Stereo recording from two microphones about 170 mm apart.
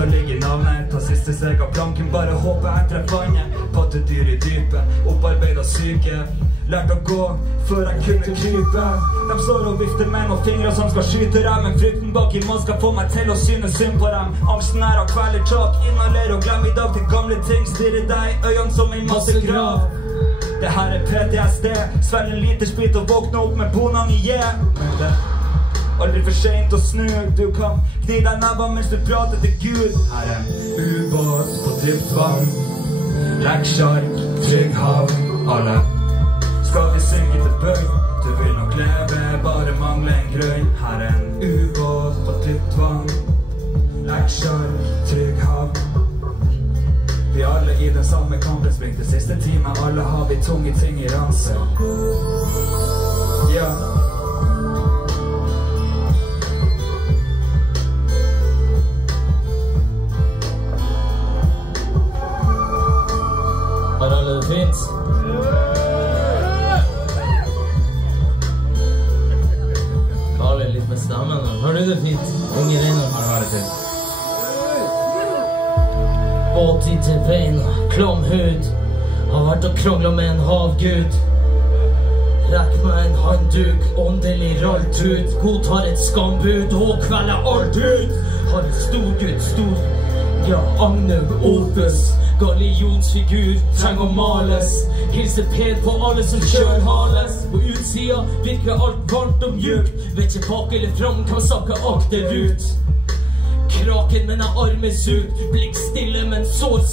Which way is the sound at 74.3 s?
30° right (ahead or behind).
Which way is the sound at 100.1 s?
30° right (ahead or behind).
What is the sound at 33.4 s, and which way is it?
Music, 30° right (ahead or behind).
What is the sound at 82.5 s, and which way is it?
Music, 30° right (ahead or behind).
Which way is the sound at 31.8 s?
30° right (ahead or behind).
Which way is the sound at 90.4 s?
25° right (ahead or behind).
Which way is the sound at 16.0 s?
25° right (ahead or behind).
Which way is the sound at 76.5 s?
30° right (ahead or behind).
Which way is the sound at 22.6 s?
30° right (ahead or behind).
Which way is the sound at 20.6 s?
25° right (ahead or behind).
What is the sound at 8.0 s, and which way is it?
Speech, 25° right (ahead or behind).